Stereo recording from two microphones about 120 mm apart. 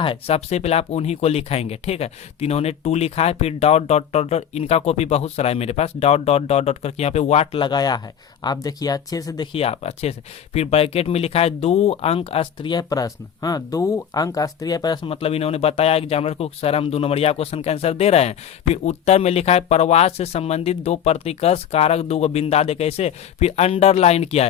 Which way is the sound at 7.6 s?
35° left (ahead or behind).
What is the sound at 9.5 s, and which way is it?
Speech, 55° left (ahead or behind).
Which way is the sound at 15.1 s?
55° left (ahead or behind).